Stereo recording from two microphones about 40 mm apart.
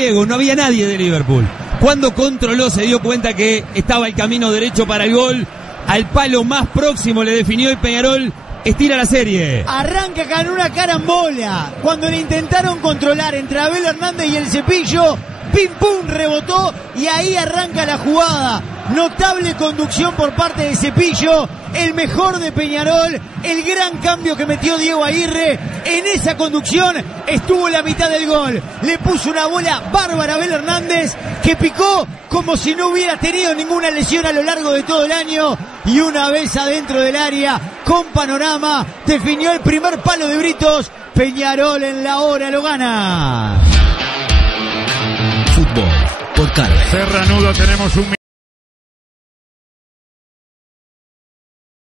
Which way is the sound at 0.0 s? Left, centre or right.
Centre.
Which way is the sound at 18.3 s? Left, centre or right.
Centre.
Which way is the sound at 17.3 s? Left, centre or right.
Centre.